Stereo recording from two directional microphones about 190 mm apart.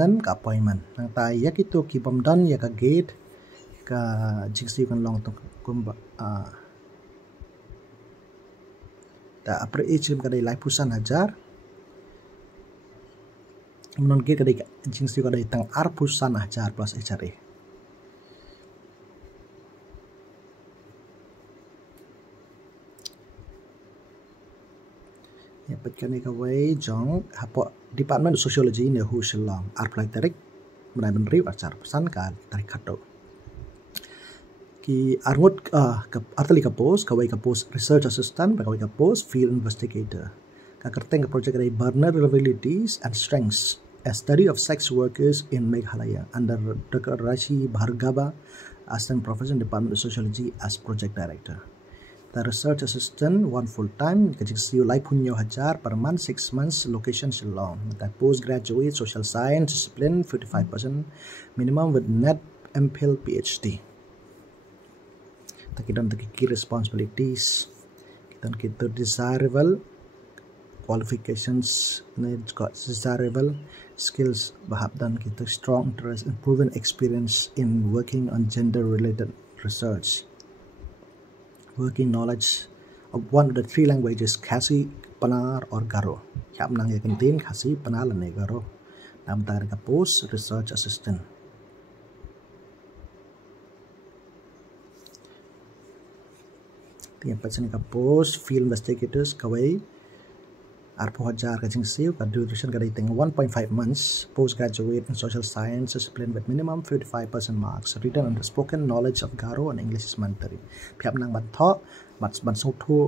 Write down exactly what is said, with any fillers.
dan ka appointment nang ta yaki to ki bam dan ya ka gate ka jiksi kan long to kumba a ta apre echim ka dai lai pusan hajar menon ke ka dai jiksi ka dai tang ar pusan hajar plus hr ya patkan ka wei jong hapo department of sociology ne hu shalom apply tarik menai benri acar pesan ka tarik khato ki arngot ka artali ka post ka wei ka post research assistant ka wei ka post field investigator ka kerteng ka project dari vulnerabilities and strengths a study of sex workers in Meghalaya under Doctor Rashi Bhargava assistant professor in department of sociology as project director. The research assistant one full time kajiksi lai punyo hajar per month six months location Shillong. The postgraduate social science discipline fifty-five percent minimum with net M Phil PhD. Takidon the key responsibilities kitan kita desirable qualifications needs got desirable skills bahap dan kita strong interest and proven experience in working on gender related research. Working knowledge of one of the three languages Khasi, Panar or Garo. Yap nang yakintin Khasi, Panar and Garo. Nam tar ka post research assistant. Tiap person ka post field investigators kawai arpo hajar ka jingsiu ka duration ka dating one point five months postgraduate in social science discipline with minimum fifty-five percent marks written and spoken knowledge of Garo and English is mandatory. Phiap nang ban tho, ban ban so thu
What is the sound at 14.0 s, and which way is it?
Speech, 15° right (ahead or behind).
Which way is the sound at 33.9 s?
15° right (ahead or behind).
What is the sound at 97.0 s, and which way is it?
Speech, 15° right (ahead or behind).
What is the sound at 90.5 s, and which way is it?
Speech, 20° right (ahead or behind).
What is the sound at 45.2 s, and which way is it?
Speech, 15° right (ahead or behind).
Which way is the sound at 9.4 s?
15° right (ahead or behind).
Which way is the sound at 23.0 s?
20° right (ahead or behind).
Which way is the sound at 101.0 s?
15° right (ahead or behind).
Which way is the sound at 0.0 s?
20° right (ahead or behind).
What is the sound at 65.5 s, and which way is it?
Speech, 15° right (ahead or behind).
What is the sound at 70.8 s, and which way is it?
Speech, 15° right (ahead or behind).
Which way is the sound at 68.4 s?
15° right (ahead or behind).